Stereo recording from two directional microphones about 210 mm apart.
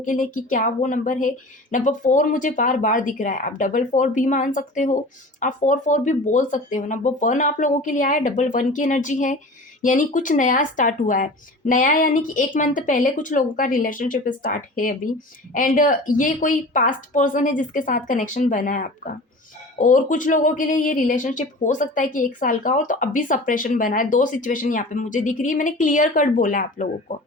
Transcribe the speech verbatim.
के लिए कि क्या वो नंबर है। नंबर फोर मुझे बार बार दिख रहा है, आप डबल फोर भी मान सकते हो, आप फोर फोर भी बोल सकते हो। नंबर वन आप लोगों के लिए आया, डबल वन की एनर्जी है, यानी कुछ नया स्टार्ट हुआ है। नया यानी कि एक मंथ पहले कुछ लोगों का रिलेशनशिप स्टार्ट है अभी, एंड ये कोई पास्ट पर्सन है जिसके साथ कनेक्शन बना है आपका। और कुछ लोगों के लिए ये रिलेशनशिप हो सकता है कि एक साल का हो, तो अभी सेपरेशन बना है। दो सिचुएशन यहाँ पे मुझे दिख रही है, मैंने क्लियर कट बोला आप लोगों को।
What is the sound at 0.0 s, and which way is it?
Speech, 40° left (ahead or behind).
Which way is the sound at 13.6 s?
40° left (ahead or behind).